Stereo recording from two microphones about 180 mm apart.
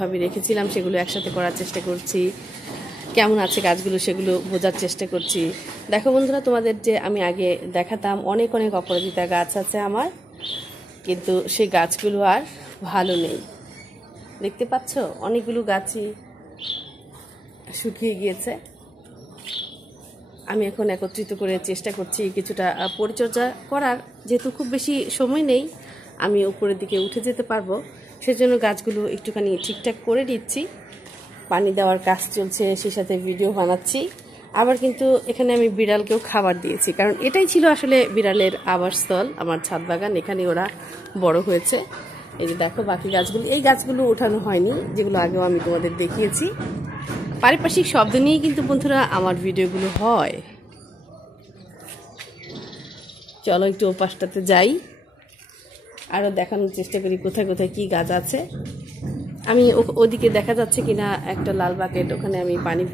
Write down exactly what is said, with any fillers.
আমি রেখেছিলাম সেগুলো একসাথে করার চেষ্টা করছি, কেমন আছে গাছগুলো সেগুলো বোঝার চেষ্টা করছি। দেখো বন্ধুরা, তোমাদের যে আমি আগে দেখাতাম অনেক অনেক অপরাজিতা গাছ আছে আমার, কিন্তু সেই গাছগুলো আর ভালো নেই। দেখতে পাচ্ছ অনেকগুলো গাছই শুকিয়ে গিয়েছে। আমি এখন একত্রিত করে চেষ্টা করছি কিছুটা পরিচর্যা করার, যেহেতু খুব বেশি সময় নেই, আমি উপরের দিকে উঠে যেতে পারবো, সেজন্য গাছগুলো একটুখানি ঠিকঠাক করে দিচ্ছি। পানি দেওয়ার কাজ চলছে, সেই সাথে ভিডিও বানাচ্ছি। আবার কিন্তু এখানে আমি বিড়ালকেও খাবার দিয়েছি, কারণ এটাই ছিল আসলে বিড়ালের আবাসস্থল, আমার ছাদ বাগান, এখানে ওরা বড় হয়েছে। এই যে দেখো বাকি গাছগুলো, এই গাছগুলো ওঠানো হয়নি, যেগুলো আগেও আমি তোমাদের দেখিয়েছি। পারিপার্শ্বিক শব্দ নিয়েই কিন্তু বন্ধুরা আমার ভিডিওগুলো হয়। চলো একটু ওপাশটাতে যাই, আরও দেখানোর চেষ্টা করি কোথায় কোথায় কি গাছ আছে। আমি ওদিকে দেখা যাচ্ছে কিনা একটা লাল বাকেট, ওখানে আমি পানি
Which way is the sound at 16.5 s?
25° left (ahead or behind).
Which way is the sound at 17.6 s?
15° left (ahead or behind).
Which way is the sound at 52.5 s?
25° left (ahead or behind).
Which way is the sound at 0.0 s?
Centre (ahead or behind).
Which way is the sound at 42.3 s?
30° left (ahead or behind).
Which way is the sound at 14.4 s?
5° left (ahead or behind).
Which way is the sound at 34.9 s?
Centre (ahead or behind).